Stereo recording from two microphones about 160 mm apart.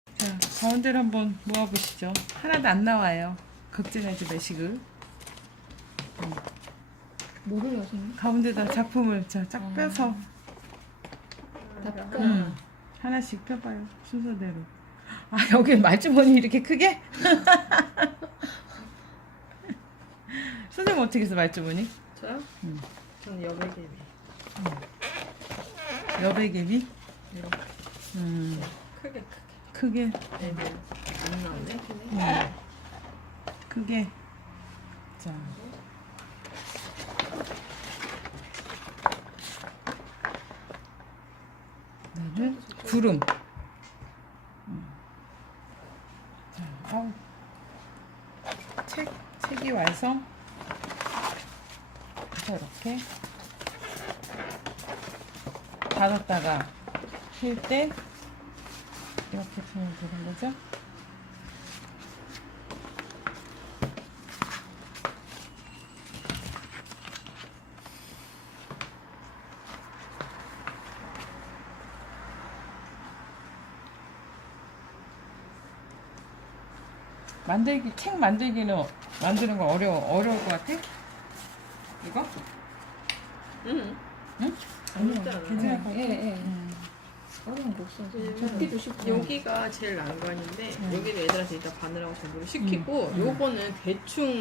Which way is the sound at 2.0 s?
65° right (ahead or behind).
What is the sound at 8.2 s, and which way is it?
Speech, 65° right (ahead or behind).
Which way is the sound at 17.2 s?
65° right (ahead or behind).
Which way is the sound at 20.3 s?
70° right (ahead or behind).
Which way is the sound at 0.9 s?
55° right (ahead or behind).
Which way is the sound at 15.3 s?
70° right (ahead or behind).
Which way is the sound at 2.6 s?
60° right (ahead or behind).